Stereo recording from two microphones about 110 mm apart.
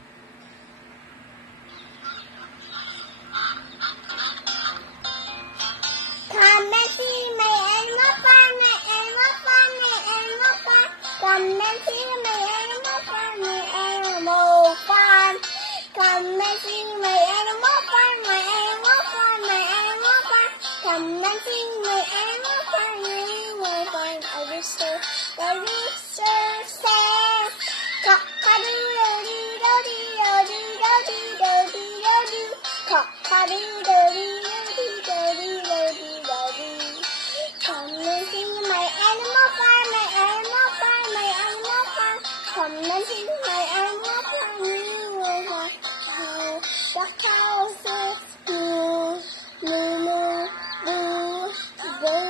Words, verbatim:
House, moo, moo, moo, moo.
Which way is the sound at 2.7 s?
65° right (ahead or behind).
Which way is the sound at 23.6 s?
50° right (ahead or behind).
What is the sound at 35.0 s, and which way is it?
Child singing, 45° right (ahead or behind).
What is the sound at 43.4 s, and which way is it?
Music, 45° right (ahead or behind).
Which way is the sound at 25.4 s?
45° right (ahead or behind).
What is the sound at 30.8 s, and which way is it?
Music, 45° right (ahead or behind).